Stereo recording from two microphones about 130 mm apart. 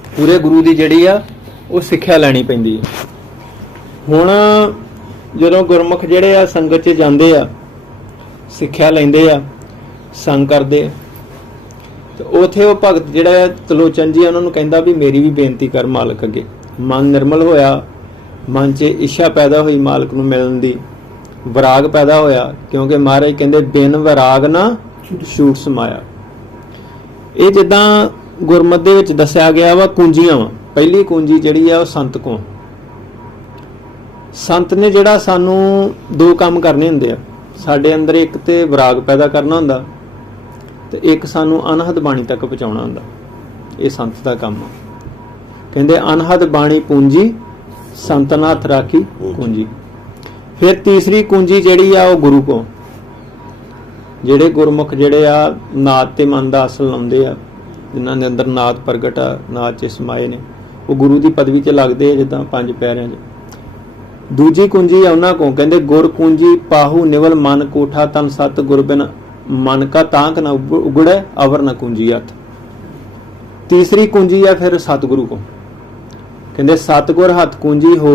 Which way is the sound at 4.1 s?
40° left (ahead or behind).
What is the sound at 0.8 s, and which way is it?
Speech, 10° right (ahead or behind).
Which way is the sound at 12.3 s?
40° left (ahead or behind).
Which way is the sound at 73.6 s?
35° left (ahead or behind).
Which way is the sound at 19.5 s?
35° left (ahead or behind).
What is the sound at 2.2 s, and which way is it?
Speech, 10° left (ahead or behind).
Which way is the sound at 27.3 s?
45° left (ahead or behind).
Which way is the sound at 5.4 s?
55° left (ahead or behind).